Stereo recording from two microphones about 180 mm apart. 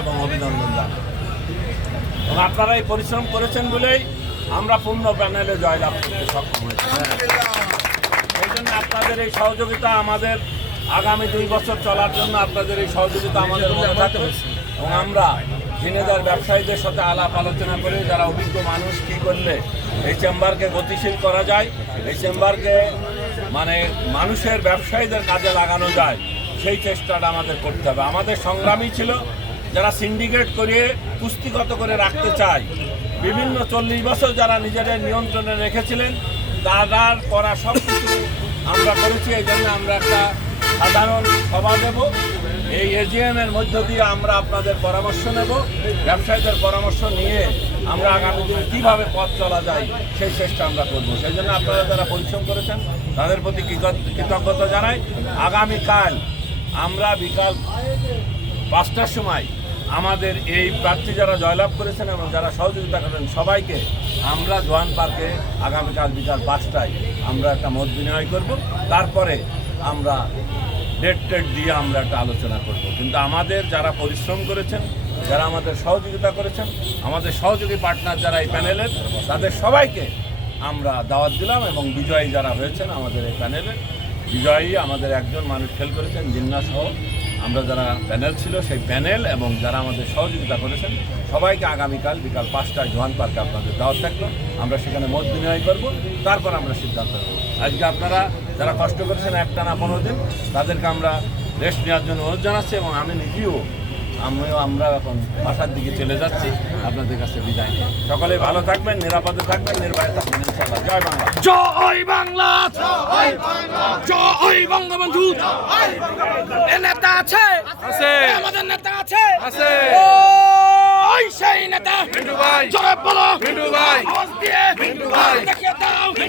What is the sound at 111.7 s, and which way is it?
Battle cry, 15° right (ahead or behind).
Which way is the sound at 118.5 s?
35° right (ahead or behind).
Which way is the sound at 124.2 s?
25° right (ahead or behind).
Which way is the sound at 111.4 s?
5° right (ahead or behind).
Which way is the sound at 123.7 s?
Centre (ahead or behind).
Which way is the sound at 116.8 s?
25° right (ahead or behind).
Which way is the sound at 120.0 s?
25° right (ahead or behind).